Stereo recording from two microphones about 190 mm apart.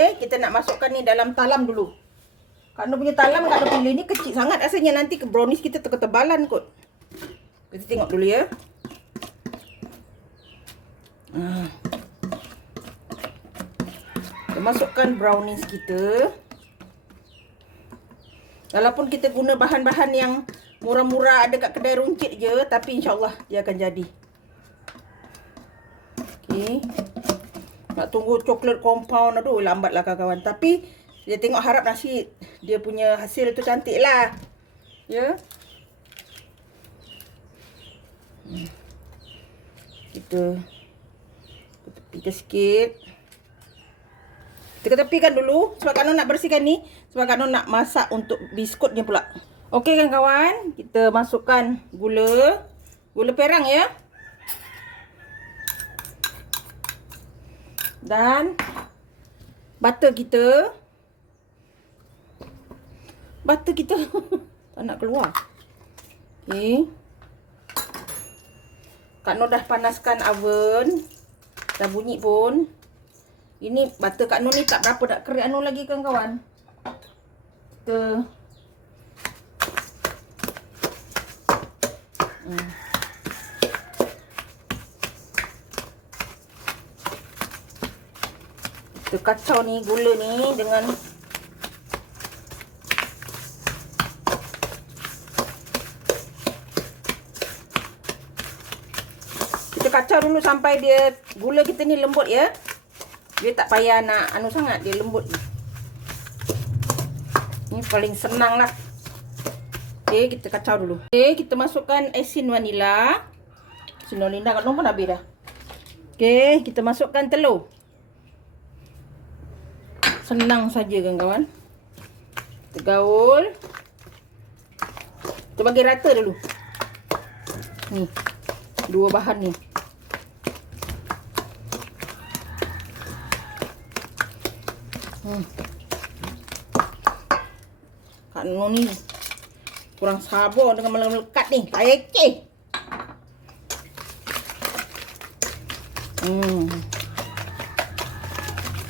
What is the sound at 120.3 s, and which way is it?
Speech, 40° right (ahead or behind).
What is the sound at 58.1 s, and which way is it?
Speech, 25° right (ahead or behind).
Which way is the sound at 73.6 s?
55° right (ahead or behind).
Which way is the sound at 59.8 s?
45° right (ahead or behind).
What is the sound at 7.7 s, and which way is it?
Speech, 60° right (ahead or behind).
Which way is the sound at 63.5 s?
50° right (ahead or behind).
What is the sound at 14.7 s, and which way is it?
Speech, 55° right (ahead or behind).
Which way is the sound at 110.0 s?
55° right (ahead or behind).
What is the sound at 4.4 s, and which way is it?
Speech, 35° right (ahead or behind).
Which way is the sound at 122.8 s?
55° right (ahead or behind).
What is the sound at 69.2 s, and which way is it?
Speech, 55° right (ahead or behind).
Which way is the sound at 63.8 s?
45° right (ahead or behind).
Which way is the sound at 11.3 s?
55° right (ahead or behind).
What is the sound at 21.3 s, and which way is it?
Speech, 55° right (ahead or behind).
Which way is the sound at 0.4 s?
60° right (ahead or behind).